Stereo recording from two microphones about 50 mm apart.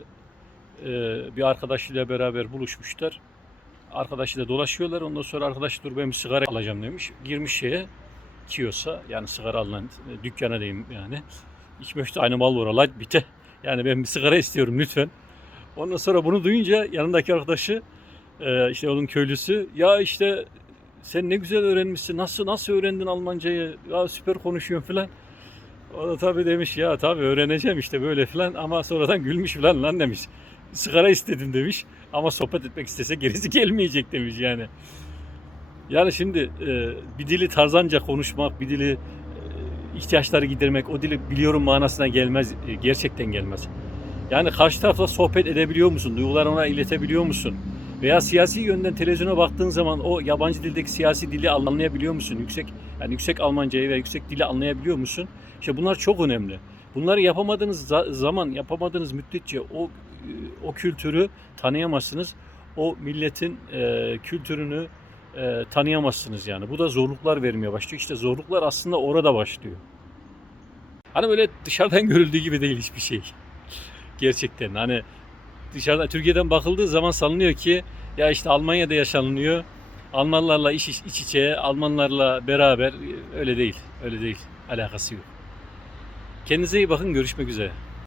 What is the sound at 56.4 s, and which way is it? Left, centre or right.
Speech, right.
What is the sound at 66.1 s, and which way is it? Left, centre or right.
Speech, right.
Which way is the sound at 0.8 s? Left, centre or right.
Right.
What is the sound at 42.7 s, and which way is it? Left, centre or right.
Speech, right.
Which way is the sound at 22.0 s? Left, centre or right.
Right.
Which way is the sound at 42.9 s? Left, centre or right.
Right.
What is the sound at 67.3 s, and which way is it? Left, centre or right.
Speech, right.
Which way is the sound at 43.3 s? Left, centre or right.
Right.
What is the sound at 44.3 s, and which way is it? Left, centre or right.
Speech, right.